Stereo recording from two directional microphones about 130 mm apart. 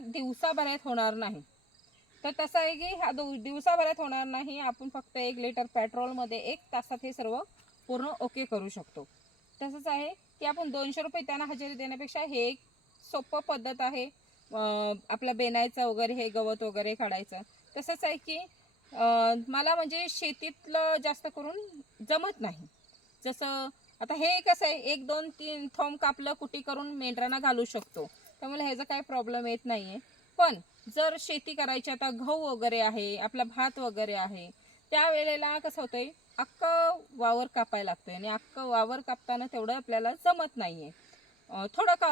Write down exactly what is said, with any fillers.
दिवसाभरात होणार नाही. तर तसं आहे की हा दिवसाभरात होणार नाही. आपण फक्त एक लिटर पेट्रोलमध्ये एक तासात हे सर्व पूर्ण ओके करू शकतो. तसंच आहे की आपण दोनशे रुपये त्यांना हजेरी देण्यापेक्षा हे एक सोपं पद्धत आहे आपलं बेनायचं वगैरे हे गवत वगैरे काढायचं. तसंच आहे की मला म्हणजे शेतीतलं जास्त करून जमत नाही. जसं आता हे कसं आहे एक दोन तीन थोम कापलं कुटी करून मेंढरांना घालू शकतो, त्यामुळे ह्याचा काही प्रॉब्लेम येत नाही आहे. पण जर शेती करायची आता गहू वगैरे आहे आपला भात वगैरे आहे त्यावेळेला कसं होतंय अख्खं वावर कापायला लागतंय आणि अख्खं वावर कापताना तेवढं आपल्याला जमत नाही आहे. थोडं का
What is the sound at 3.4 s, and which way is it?
Speech, 50° left (ahead or behind).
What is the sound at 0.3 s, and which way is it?
Speech, 40° left (ahead or behind).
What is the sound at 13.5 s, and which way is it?
Speech, 45° left (ahead or behind).